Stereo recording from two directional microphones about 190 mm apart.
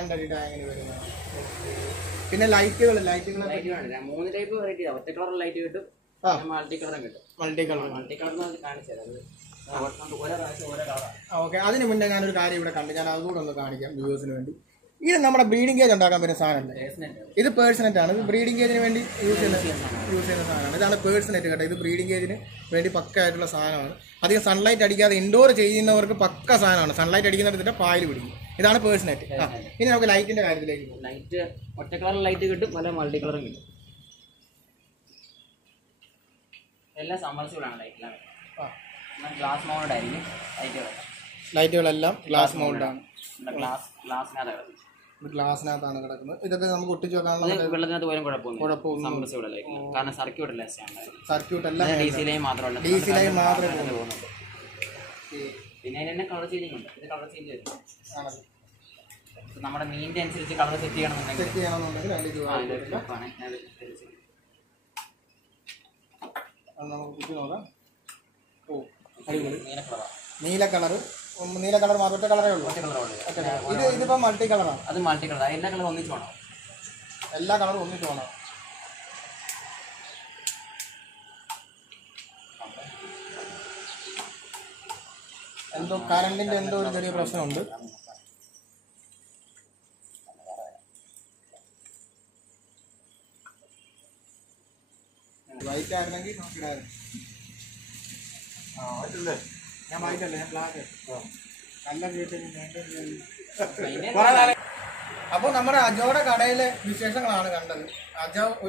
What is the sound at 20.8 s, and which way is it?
Speech, 65° right (ahead or behind).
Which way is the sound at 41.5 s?
30° right (ahead or behind).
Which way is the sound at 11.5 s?
50° right (ahead or behind).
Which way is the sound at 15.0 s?
45° right (ahead or behind).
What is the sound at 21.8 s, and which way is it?
Speech, 65° right (ahead or behind).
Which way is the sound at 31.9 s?
30° right (ahead or behind).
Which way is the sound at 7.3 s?
40° right (ahead or behind).